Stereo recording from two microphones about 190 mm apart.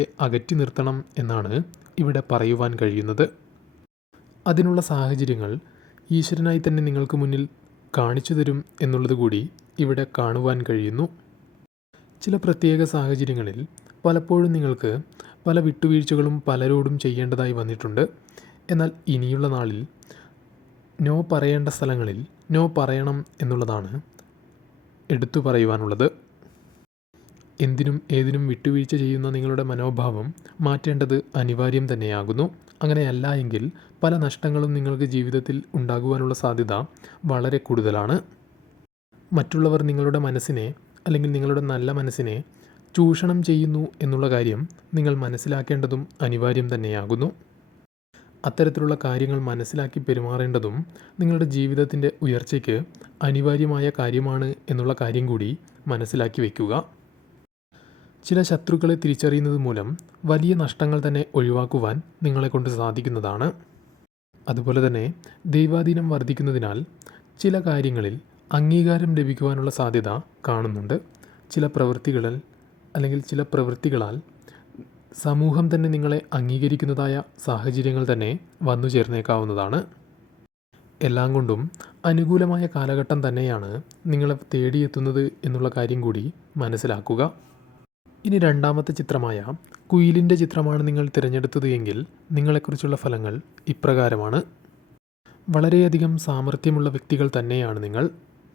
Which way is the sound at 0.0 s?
35° left (ahead or behind).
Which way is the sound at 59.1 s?
25° left (ahead or behind).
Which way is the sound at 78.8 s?
30° left (ahead or behind).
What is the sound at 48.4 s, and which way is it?
Speech, 30° left (ahead or behind).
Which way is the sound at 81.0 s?
35° left (ahead or behind).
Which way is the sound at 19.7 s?
25° left (ahead or behind).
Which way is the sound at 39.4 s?
25° left (ahead or behind).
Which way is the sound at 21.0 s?
25° left (ahead or behind).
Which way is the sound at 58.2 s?
30° left (ahead or behind).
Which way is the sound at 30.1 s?
15° left (ahead or behind).